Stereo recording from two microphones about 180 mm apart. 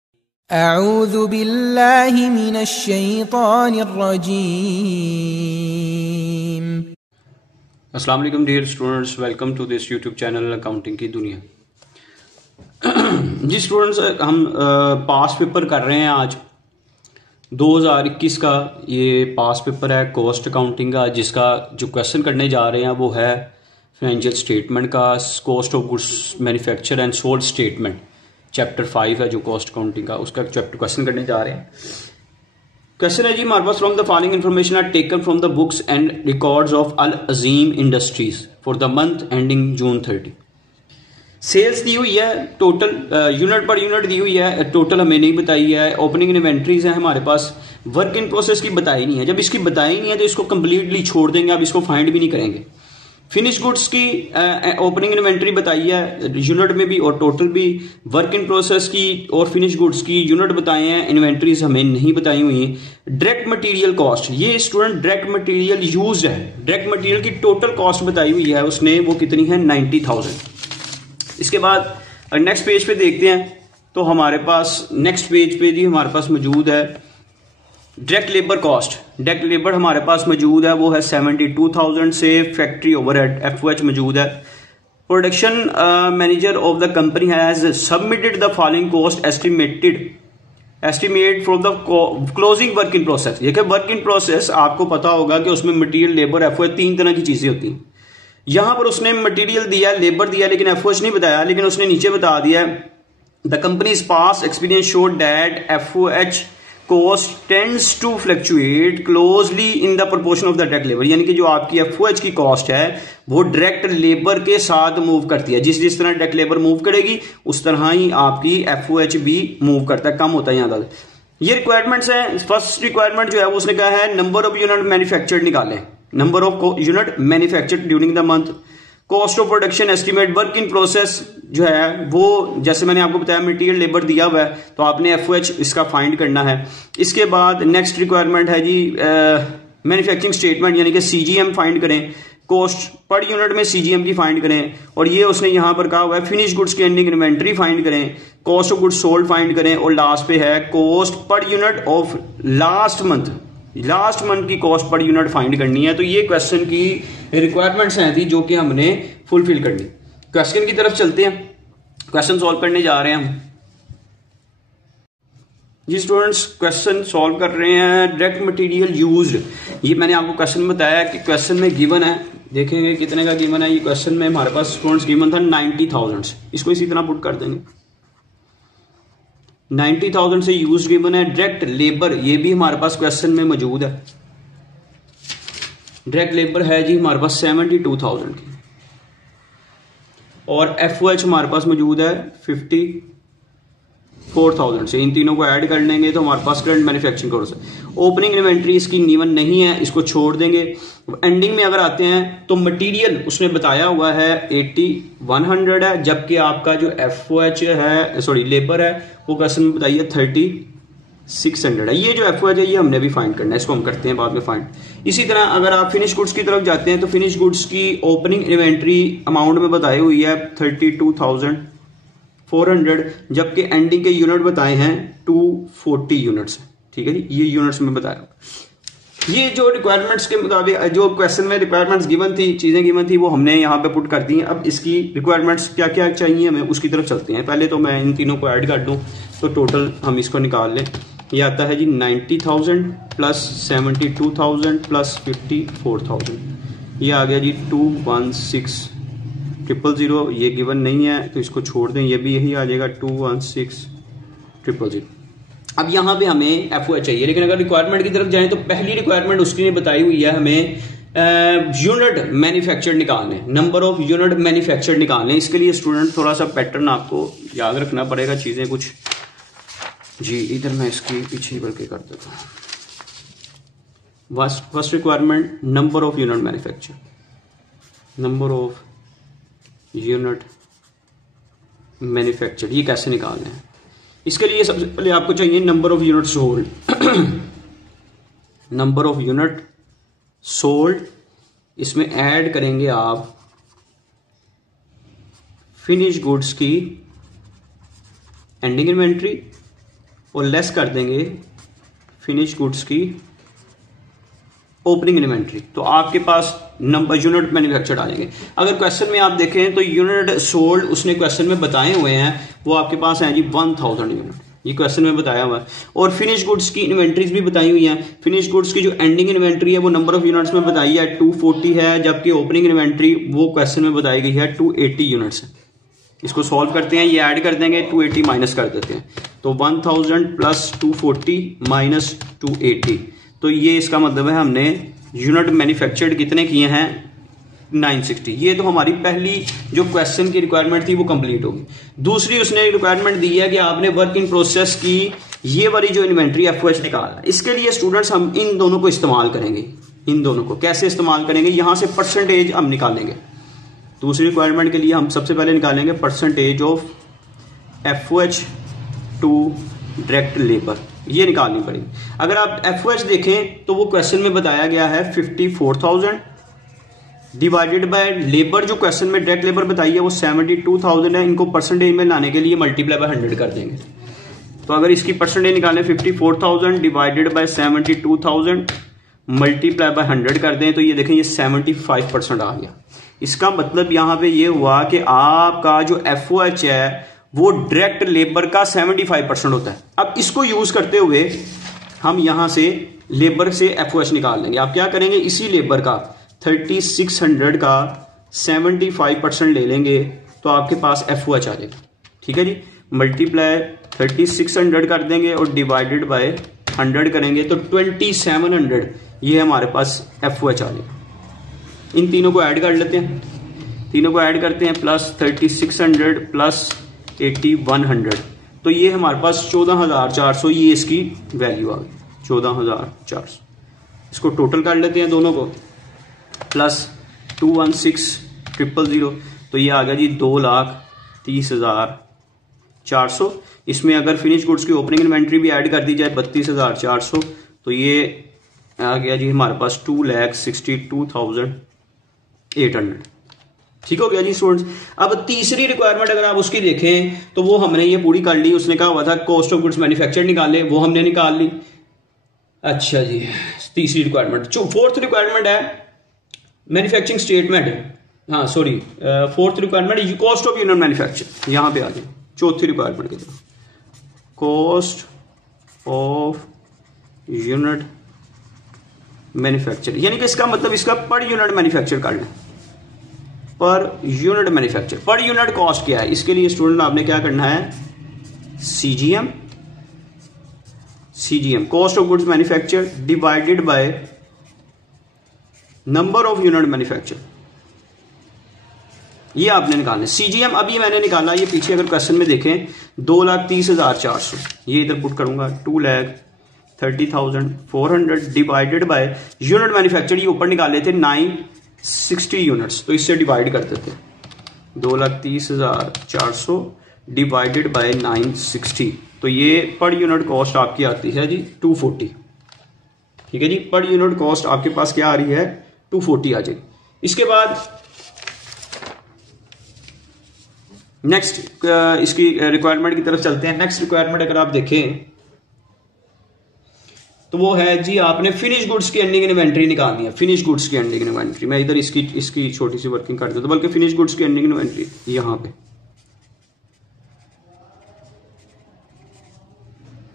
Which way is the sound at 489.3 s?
15° left (ahead or behind).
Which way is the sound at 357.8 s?
20° left (ahead or behind).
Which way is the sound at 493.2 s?
20° left (ahead or behind).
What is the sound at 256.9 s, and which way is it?
A man's voice, 35° left (ahead or behind).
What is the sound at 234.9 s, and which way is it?
A man's voice, 10° left (ahead or behind).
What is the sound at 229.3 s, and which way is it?
A man's voice, 25° left (ahead or behind).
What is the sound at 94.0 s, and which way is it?
A man's voice, 10° left (ahead or behind).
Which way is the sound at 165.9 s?
20° left (ahead or behind).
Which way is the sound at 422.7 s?
15° left (ahead or behind).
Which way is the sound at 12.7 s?
25° left (ahead or behind).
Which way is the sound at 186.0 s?
30° left (ahead or behind).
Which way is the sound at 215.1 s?
30° left (ahead or behind).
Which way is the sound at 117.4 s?
20° left (ahead or behind).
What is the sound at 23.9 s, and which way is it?
A man's voice, 25° left (ahead or behind).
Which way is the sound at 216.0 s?
15° left (ahead or behind).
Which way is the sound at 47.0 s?
30° left (ahead or behind).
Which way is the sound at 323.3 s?
35° left (ahead or behind).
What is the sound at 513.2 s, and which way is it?
A man's voice, 35° left (ahead or behind).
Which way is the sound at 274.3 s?
25° left (ahead or behind).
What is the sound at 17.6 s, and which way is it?
Speech, 30° left (ahead or behind).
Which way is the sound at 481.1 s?
15° left (ahead or behind).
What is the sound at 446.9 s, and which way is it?
A man's voice, 35° left (ahead or behind).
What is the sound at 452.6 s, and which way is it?
A man's voice, 40° left (ahead or behind).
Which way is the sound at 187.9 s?
20° left (ahead or behind).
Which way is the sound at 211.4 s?
25° left (ahead or behind).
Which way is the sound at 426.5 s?
15° left (ahead or behind).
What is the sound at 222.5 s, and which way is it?
A man's voice, 25° left (ahead or behind).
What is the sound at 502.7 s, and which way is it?
A man's voice, 30° left (ahead or behind).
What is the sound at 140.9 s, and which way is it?
A man's voice, 20° left (ahead or behind).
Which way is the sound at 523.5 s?
30° left (ahead or behind).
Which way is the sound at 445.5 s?
35° left (ahead or behind).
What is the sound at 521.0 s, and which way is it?
A man's voice, 15° left (ahead or behind).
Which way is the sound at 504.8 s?
20° left (ahead or behind).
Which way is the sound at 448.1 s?
20° left (ahead or behind).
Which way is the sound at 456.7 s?
35° left (ahead or behind).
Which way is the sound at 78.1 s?
Centre (ahead or behind).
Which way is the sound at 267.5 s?
5° right (ahead or behind).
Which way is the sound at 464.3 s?
20° left (ahead or behind).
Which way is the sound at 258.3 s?
35° left (ahead or behind).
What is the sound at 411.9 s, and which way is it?
A man's voice, 20° left (ahead or behind).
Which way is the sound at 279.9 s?
20° left (ahead or behind).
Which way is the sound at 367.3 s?
20° left (ahead or behind).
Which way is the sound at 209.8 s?
20° left (ahead or behind).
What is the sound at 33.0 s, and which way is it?
A man's voice, 25° left (ahead or behind).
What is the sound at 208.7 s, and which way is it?
A man's voice, 40° left (ahead or behind).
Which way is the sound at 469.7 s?
15° left (ahead or behind).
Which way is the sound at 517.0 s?
30° left (ahead or behind).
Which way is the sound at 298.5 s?
20° left (ahead or behind).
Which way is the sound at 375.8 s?
10° left (ahead or behind).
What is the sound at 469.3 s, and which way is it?
Speech, 15° left (ahead or behind).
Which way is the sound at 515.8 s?
30° left (ahead or behind).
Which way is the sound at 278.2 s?
20° left (ahead or behind).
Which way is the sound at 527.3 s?
40° left (ahead or behind).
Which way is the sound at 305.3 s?
15° left (ahead or behind).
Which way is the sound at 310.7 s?
30° left (ahead or behind).